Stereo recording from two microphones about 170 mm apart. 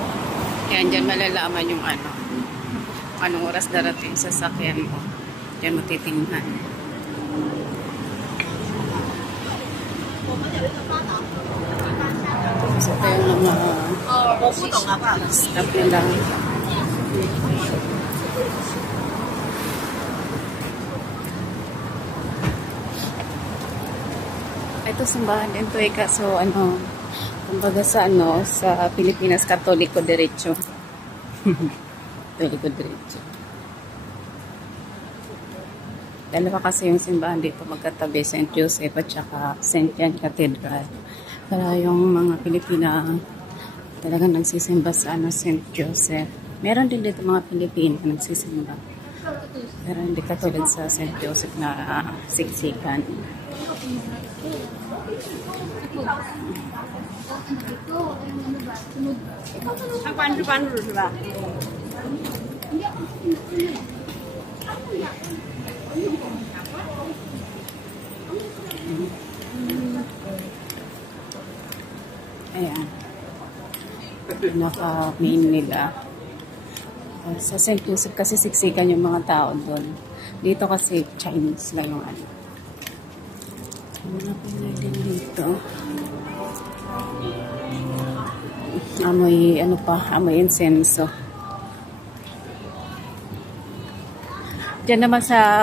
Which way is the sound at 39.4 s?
20° left (ahead or behind).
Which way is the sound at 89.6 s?
35° left (ahead or behind).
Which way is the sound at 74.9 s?
25° left (ahead or behind).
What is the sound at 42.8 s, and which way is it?
Speech, 35° left (ahead or behind).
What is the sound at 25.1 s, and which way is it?
Speech, 5° left (ahead or behind).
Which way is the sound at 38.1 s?
20° left (ahead or behind).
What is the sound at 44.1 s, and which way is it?
Speech, 20° left (ahead or behind).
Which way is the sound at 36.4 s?
15° left (ahead or behind).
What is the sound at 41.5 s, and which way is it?
Speech, 20° left (ahead or behind).